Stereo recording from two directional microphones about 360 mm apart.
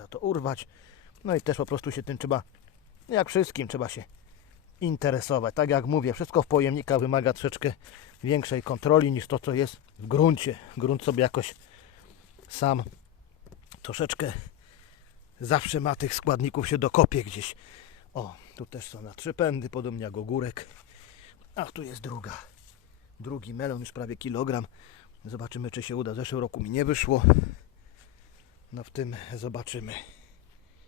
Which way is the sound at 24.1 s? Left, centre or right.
Centre.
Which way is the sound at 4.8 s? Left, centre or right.
Left.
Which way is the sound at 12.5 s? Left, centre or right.
Centre.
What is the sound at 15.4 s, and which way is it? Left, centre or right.
Speech, centre.